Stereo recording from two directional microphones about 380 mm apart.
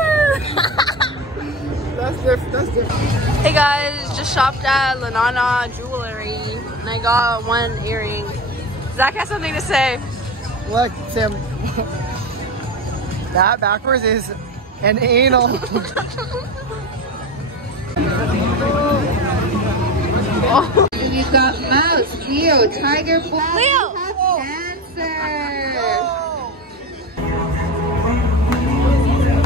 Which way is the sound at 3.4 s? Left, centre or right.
Centre.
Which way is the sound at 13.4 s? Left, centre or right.
Right.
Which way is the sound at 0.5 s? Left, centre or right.
Centre.